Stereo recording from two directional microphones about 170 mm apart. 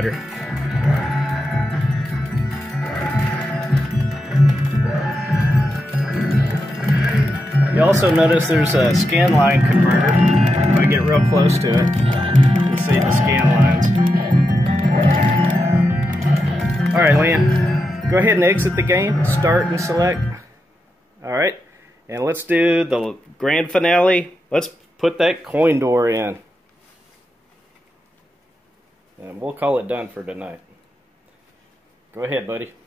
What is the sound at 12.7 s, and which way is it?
Music, 10° right (ahead or behind).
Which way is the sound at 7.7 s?
10° right (ahead or behind).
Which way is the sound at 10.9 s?
15° right (ahead or behind).